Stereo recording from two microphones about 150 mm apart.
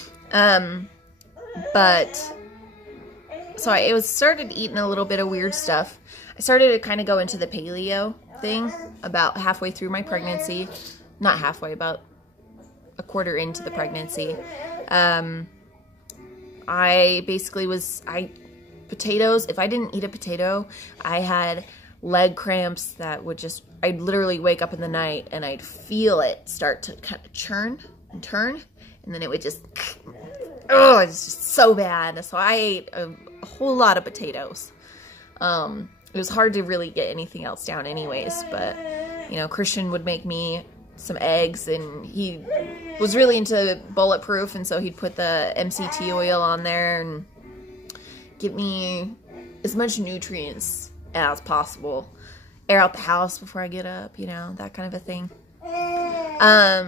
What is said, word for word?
Um, but, so I, it was started eating a little bit of weird stuff. I started to kind of go into the paleo thing about halfway through my pregnancy. Not halfway, about a quarter into the pregnancy. Um, I basically was, I, potatoes, if I didn't eat a potato, I had leg cramps that would just, I'd literally wake up in the night and I'd feel it start to kind of churn and turn. And then it would just, oh, it's just so bad. So I ate a, a whole lot of potatoes. Um, it was hard to really get anything else down anyways, but, you know, Christian would make me some eggs, and he was really into Bulletproof, and so he'd put the M C T oil on there and give me as much nutrients as possible. Air out the house before I get up, you know, that kind of a thing. Um,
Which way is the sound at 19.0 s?
20° left (ahead or behind).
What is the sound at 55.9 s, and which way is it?
Cat, 15° left (ahead or behind).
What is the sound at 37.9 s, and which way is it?
Speech, 15° left (ahead or behind).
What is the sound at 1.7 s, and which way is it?
A woman's voice, 15° left (ahead or behind).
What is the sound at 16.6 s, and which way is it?
A woman's voice, 15° left (ahead or behind).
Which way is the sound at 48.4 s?
20° left (ahead or behind).